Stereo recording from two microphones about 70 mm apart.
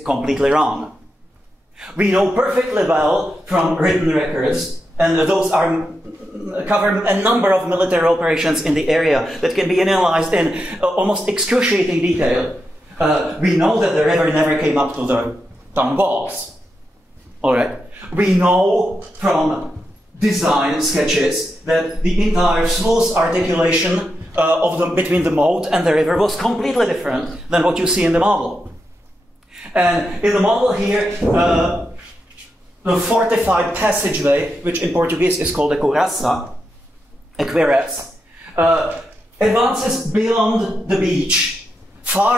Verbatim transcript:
completely wrong. We know perfectly well from written records, and those are cover a number of military operations in the area that can be analyzed in almost excruciating detail. Uh, we know that the river never came up to the town walls. All right. We know from design sketches that the entire sluice articulation uh, of the, between the moat and the river was completely different than what you see in the model. And in the model here, uh, the fortified passageway, which in Portuguese is called a couraça, a cuirass, uh, advances beyond the beach, far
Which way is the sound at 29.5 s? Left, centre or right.
Centre.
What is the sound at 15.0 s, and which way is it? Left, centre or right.
Speech, right.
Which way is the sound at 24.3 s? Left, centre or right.
Right.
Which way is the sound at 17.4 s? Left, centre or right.
Centre.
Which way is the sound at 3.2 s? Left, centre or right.
Centre.